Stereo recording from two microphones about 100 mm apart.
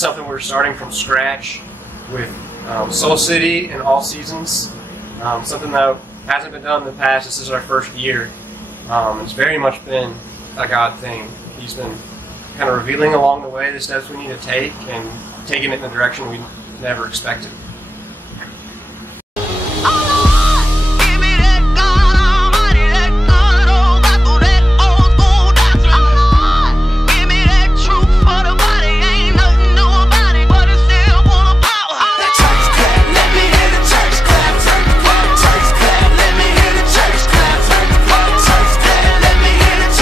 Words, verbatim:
Something we're starting from scratch with um, SoulCity and All Seasons. Um, something that hasn't been done in the past. This is our first year. Um, it's very much been a God thing. He's been kind of revealing along the way the steps we need to take and taking it in the direction we never expected.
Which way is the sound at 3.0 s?
5° left (ahead or behind).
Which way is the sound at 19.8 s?
Centre (ahead or behind).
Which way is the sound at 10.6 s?
15° right (ahead or behind).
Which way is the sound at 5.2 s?
15° left (ahead or behind).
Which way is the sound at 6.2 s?
Centre (ahead or behind).